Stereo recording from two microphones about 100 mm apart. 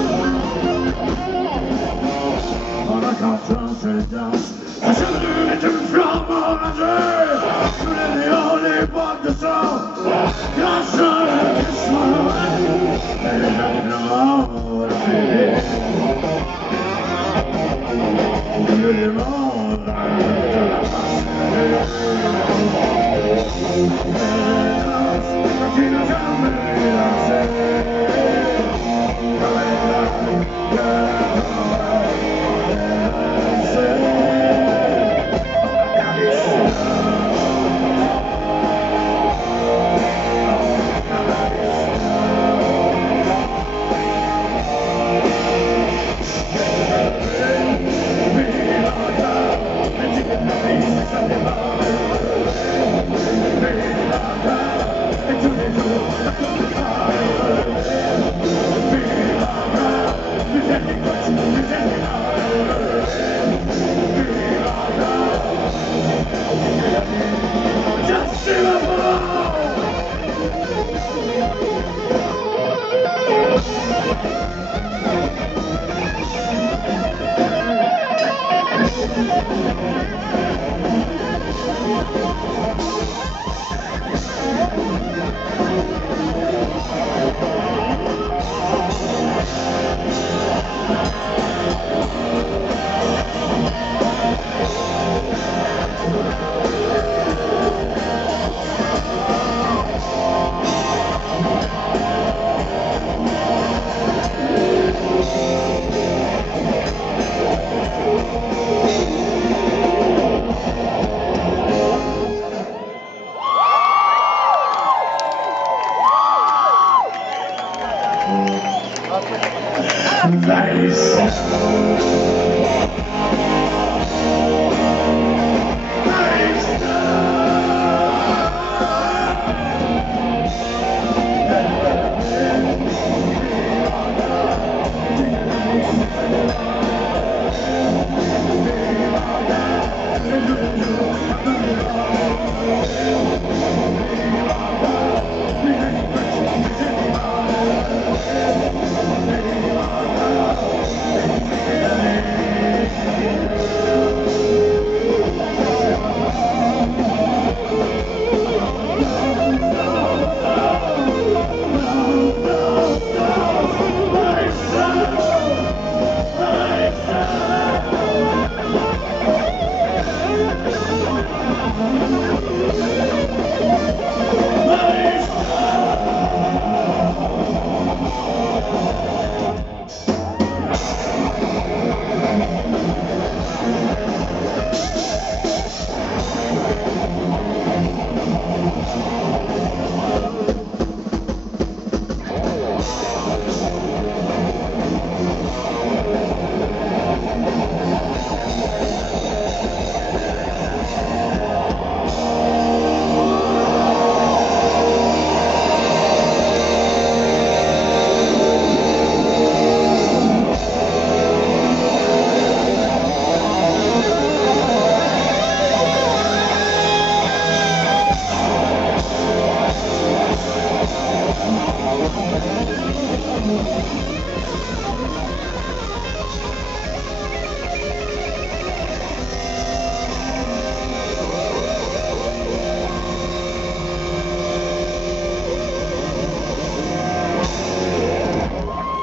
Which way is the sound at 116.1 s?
5° right (ahead or behind).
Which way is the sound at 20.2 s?
10° right (ahead or behind).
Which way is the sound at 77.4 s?
5° right (ahead or behind).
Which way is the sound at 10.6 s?
5° right (ahead or behind).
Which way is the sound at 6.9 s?
30° right (ahead or behind).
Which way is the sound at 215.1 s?
5° right (ahead or behind).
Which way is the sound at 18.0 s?
5° right (ahead or behind).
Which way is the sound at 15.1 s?
10° right (ahead or behind).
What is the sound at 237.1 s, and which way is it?
Music, 5° right (ahead or behind).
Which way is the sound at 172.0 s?
Centre (ahead or behind).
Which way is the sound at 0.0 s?
5° right (ahead or behind).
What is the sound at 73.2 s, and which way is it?
Music, 10° right (ahead or behind).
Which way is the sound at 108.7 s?
Centre (ahead or behind).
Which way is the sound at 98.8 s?
Centre (ahead or behind).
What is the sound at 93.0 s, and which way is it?
Music, 5° right (ahead or behind).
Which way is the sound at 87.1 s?
Centre (ahead or behind).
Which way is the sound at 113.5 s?
15° right (ahead or behind).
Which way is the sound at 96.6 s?
Centre (ahead or behind).